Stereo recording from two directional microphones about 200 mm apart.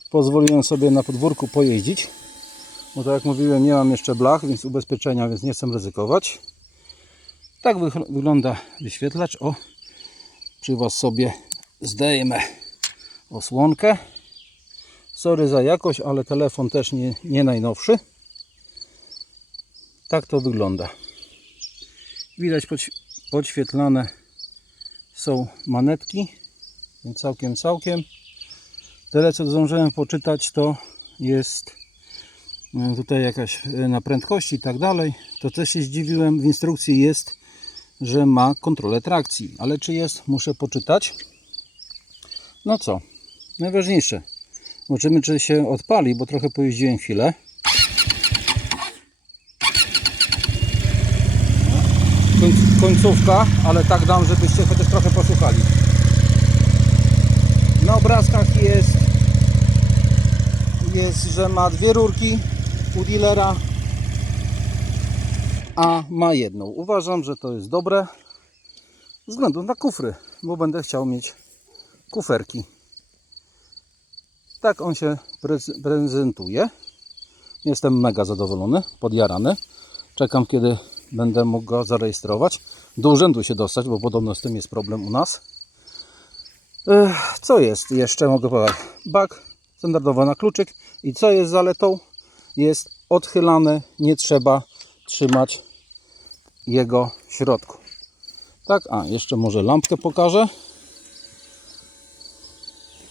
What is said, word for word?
pozwoliłem sobie na podwórku pojeździć, bo tak jak mówiłem, nie mam jeszcze blach, więc ubezpieczenia, więc nie chcę ryzykować. Tak wygląda wyświetlacz. O, przy Was sobie zdejmę osłonkę. Sorry za jakość, ale telefon też nie, nie najnowszy. Tak to wygląda. Widać podświetlane są manetki, więc całkiem, całkiem. Tyle co zdążyłem poczytać, to jest tutaj jakaś na prędkości i tak dalej. To też się zdziwiłem, w instrukcji jest, że ma kontrolę trakcji, ale czy jest, muszę poczytać. No co, najważniejsze, zobaczymy czy się odpali, bo trochę pojeździłem chwilę. Końcówka, ale tak dam, żebyście chociaż trochę posłuchali. Na obrazkach jest, jest, że ma dwie rurki u dealera, a ma jedną. Uważam, że to jest dobre ze względu na kufry, bo będę chciał mieć kuferki. Tak on się prezentuje. Jestem mega zadowolony, podjarany. Czekam, kiedy będę mógł go zarejestrować. Do urzędu się dostać, bo podobno z tym jest problem u nas. Co jest jeszcze, mogę powiedzieć? Bak standardowo na kluczyk. I co jest zaletą? Jest odchylane, nie trzeba trzymać jego w środku. Tak, a jeszcze może lampkę pokażę.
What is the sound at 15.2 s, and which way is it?
Speech, 10° left (ahead or behind).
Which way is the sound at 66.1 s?
20° left (ahead or behind).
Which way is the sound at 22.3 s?
10° left (ahead or behind).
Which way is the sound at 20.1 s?
10° left (ahead or behind).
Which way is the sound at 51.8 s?
30° right (ahead or behind).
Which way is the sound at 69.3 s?
15° left (ahead or behind).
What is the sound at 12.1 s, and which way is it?
Cricket, 5° left (ahead or behind).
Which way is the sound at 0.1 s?
20° left (ahead or behind).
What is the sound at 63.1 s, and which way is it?
Cricket, 20° left (ahead or behind).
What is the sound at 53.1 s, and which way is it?
Speech, centre (ahead or behind).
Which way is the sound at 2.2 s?
30° right (ahead or behind).